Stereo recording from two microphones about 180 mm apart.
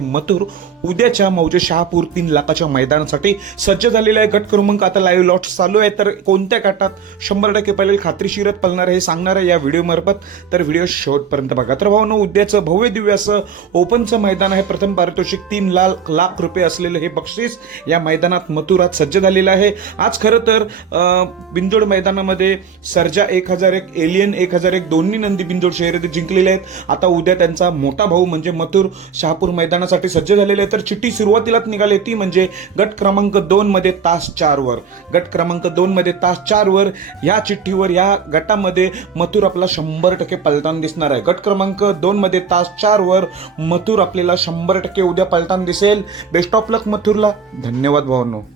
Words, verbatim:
मथुर उद्याच्या मौजे शहापूर तीन लाखाच्या मैदानासाठी सज्ज झालेला आहे. गट क्रमांक आता लाईव्ह लॉट चालू आहे. तर कोणत्या गटात शंभर टक्के पळेल, खात्रीशीरच पळणार हे सांगणार आहे या व्हिडिओ मार्फत. तर व्हिडिओ शेवटपर्यंत बघा. तर भावनो, उद्याचं भव्य दिव्य असं ओपनचं मैदान आहे. प्रथम पारितोषिक तीन लाख लाख रुपये असलेलं हे बक्षीस या मैदानात मथुरात सज्ज झालेलं आहे. आज खरं तर बिंदोड मैदानामध्ये सर्जा एक हजार एक, एलियन एक हजार एक दोन्ही नंदी बिंदोड शहरात जिंकलेले आहेत. आता उद्या त्यांचा मोठा भाऊ म्हणजे मथुर शहापूर मैदानासाठी सज्ज झालेले आहे. तर चिठ्ठी सुरुवातीलाच निघाली ती म्हणजे गट क्रमांक दोन मध्ये तास चार वर गट क्रमांक दोन मध्ये तास चार वर या चिठ्ठीवर या गटामध्ये मथुर आपला शंभर टक्के पलटान दिसणार आहे. गट क्रमांक दोन मध्ये तास चार वर मथुर आपल्याला शंभर टक्के उद्या पलटान दिसेल. बेस्ट ऑफ लक मथुरला. धन्यवाद भावांनो.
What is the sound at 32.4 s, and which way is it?
Speech, 45° right (ahead or behind).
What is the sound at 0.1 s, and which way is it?
Speech, 50° right (ahead or behind).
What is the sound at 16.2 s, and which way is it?
Speech, 50° right (ahead or behind).